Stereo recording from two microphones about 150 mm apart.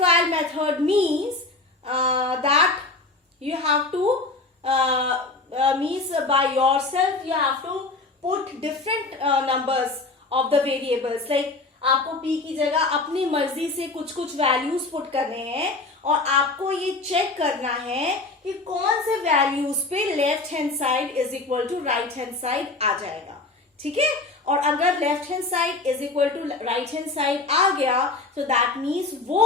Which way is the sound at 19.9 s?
45° right (ahead or behind).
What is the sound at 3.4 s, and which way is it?
A woman's voice, 45° right (ahead or behind).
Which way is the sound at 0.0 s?
40° right (ahead or behind).